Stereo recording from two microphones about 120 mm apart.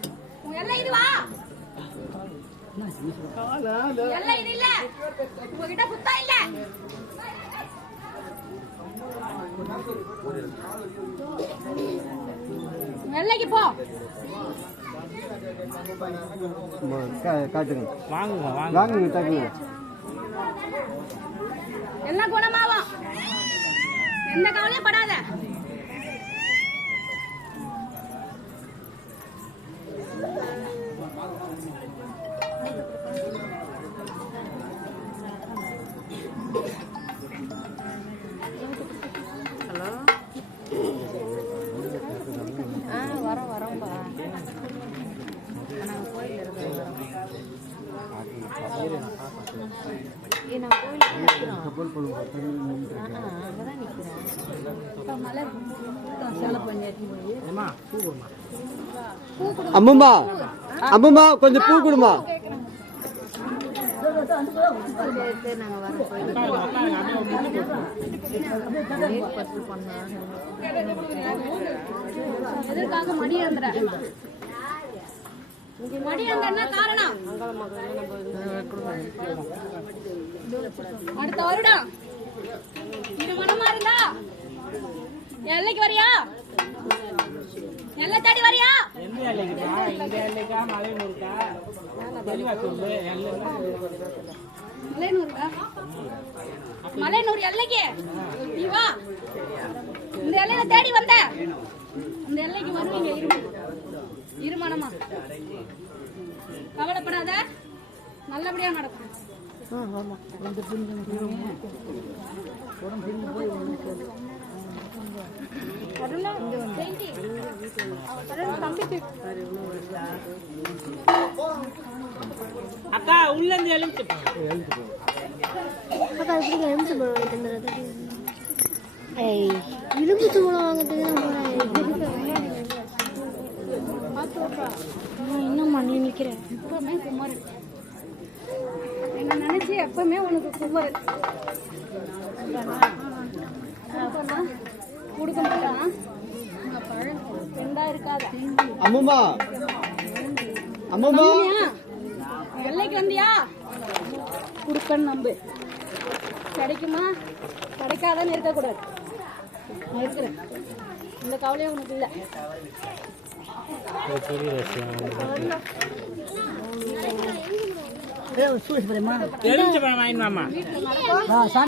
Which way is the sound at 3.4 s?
90° left.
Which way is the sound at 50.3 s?
65° left (ahead or behind).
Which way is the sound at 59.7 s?
50° right (ahead or behind).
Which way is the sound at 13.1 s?
35° right (ahead or behind).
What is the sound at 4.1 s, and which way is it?
Speech, 25° right (ahead or behind).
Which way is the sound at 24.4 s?
30° right (ahead or behind).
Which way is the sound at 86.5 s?
90° left.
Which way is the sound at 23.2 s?
20° right (ahead or behind).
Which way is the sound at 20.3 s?
30° left (ahead or behind).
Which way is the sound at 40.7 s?
85° left.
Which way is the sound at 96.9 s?
40° right (ahead or behind).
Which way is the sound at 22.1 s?
20° right (ahead or behind).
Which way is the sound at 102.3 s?
45° right (ahead or behind).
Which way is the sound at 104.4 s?
40° right (ahead or behind).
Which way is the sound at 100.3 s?
45° right (ahead or behind).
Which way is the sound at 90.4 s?
90° left.